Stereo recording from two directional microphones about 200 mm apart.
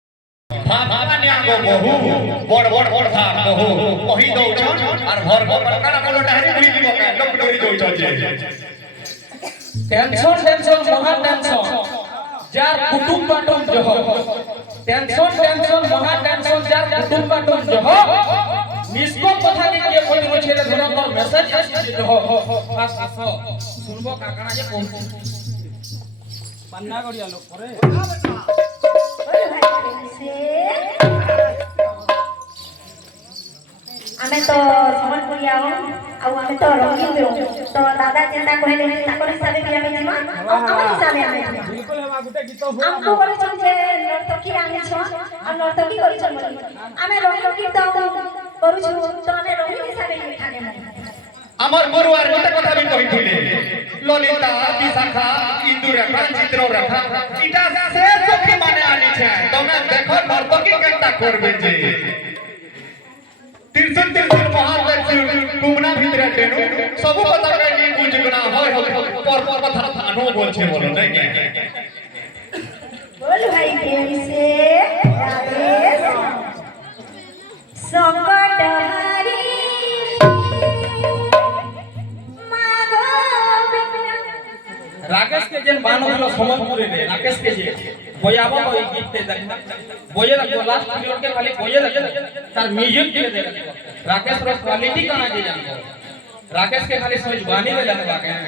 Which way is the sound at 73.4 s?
20° left (ahead or behind).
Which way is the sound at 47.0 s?
15° left (ahead or behind).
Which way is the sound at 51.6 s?
25° left (ahead or behind).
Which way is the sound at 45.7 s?
15° left (ahead or behind).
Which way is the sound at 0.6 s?
25° left (ahead or behind).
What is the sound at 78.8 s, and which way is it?
Music, 15° left (ahead or behind).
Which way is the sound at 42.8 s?
15° left (ahead or behind).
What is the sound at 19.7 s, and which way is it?
A man's voice, 15° left (ahead or behind).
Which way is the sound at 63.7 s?
15° left (ahead or behind).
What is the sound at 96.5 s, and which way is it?
A man's voice, 10° left (ahead or behind).